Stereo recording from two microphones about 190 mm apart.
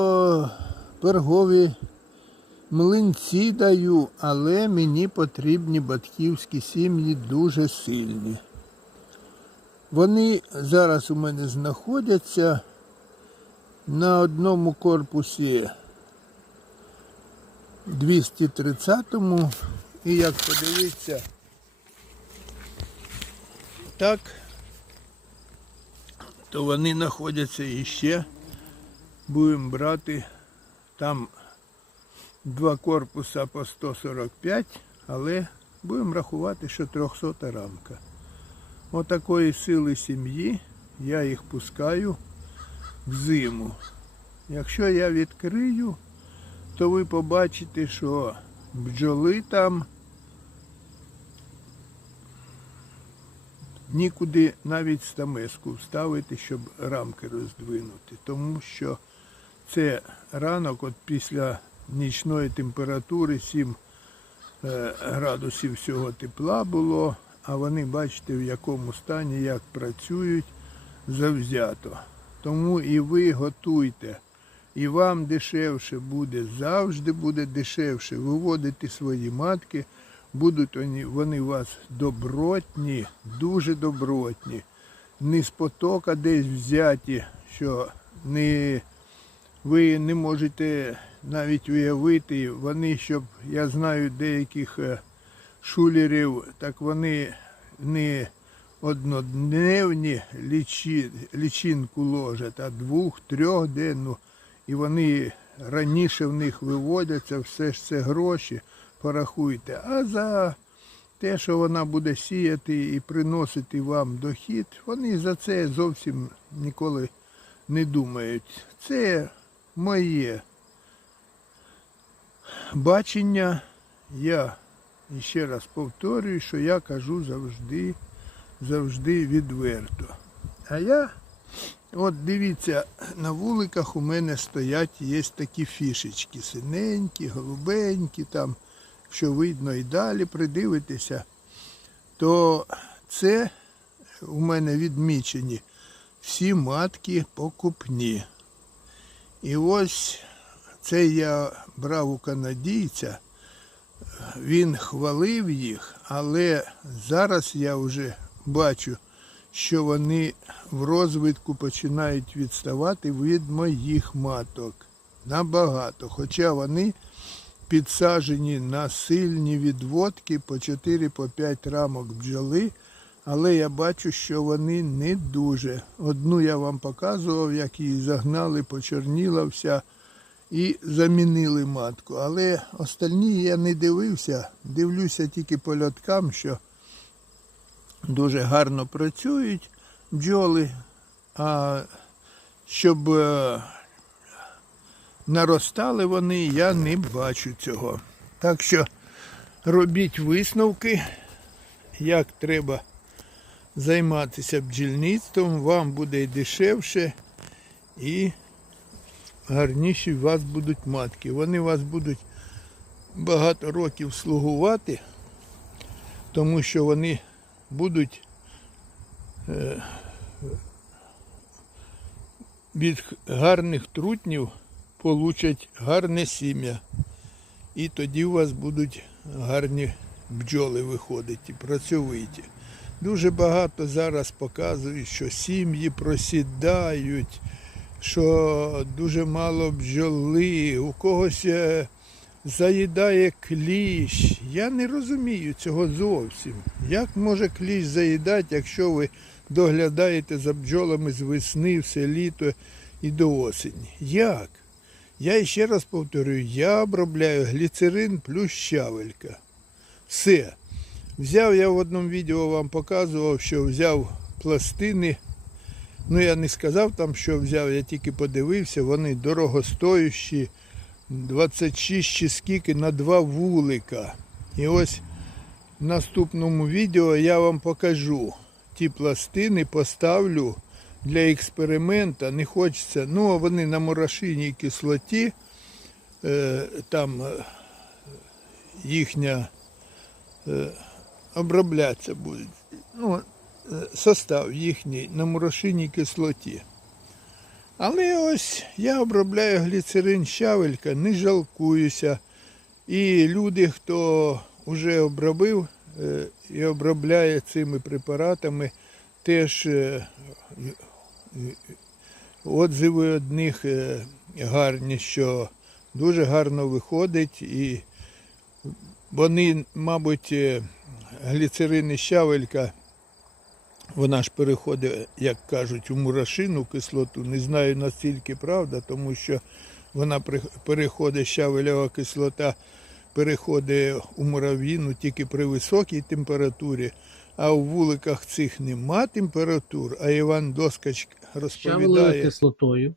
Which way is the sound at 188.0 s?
10° right (ahead or behind).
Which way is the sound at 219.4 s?
5° left (ahead or behind).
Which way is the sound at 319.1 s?
5° right (ahead or behind).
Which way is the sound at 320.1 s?
5° right (ahead or behind).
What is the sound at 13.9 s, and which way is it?
Speech, 25° right (ahead or behind).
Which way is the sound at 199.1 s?
Centre (ahead or behind).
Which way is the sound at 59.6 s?
10° left (ahead or behind).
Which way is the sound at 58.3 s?
5° left (ahead or behind).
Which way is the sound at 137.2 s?
5° right (ahead or behind).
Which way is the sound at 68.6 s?
10° left (ahead or behind).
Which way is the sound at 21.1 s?
25° right (ahead or behind).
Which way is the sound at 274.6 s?
Centre (ahead or behind).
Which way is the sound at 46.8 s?
10° left (ahead or behind).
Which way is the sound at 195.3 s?
10° right (ahead or behind).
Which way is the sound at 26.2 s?
5° left (ahead or behind).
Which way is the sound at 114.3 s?
10° left (ahead or behind).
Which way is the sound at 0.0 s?
25° right (ahead or behind).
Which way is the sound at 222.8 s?
10° left (ahead or behind).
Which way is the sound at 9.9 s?
30° right (ahead or behind).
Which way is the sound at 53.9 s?
10° left (ahead or behind).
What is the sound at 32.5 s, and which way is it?
Speech, 15° left (ahead or behind).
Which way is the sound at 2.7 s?
30° right (ahead or behind).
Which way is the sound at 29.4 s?
15° left (ahead or behind).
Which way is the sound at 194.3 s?
5° right (ahead or behind).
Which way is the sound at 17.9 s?
25° right (ahead or behind).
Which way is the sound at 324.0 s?
Centre (ahead or behind).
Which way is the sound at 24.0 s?
Centre (ahead or behind).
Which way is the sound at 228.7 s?
Centre (ahead or behind).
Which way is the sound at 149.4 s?
Centre (ahead or behind).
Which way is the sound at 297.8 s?
Centre (ahead or behind).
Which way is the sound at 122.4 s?
5° left (ahead or behind).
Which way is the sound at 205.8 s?
Centre (ahead or behind).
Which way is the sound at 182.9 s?
20° right (ahead or behind).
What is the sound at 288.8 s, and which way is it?
Speech, 5° right (ahead or behind).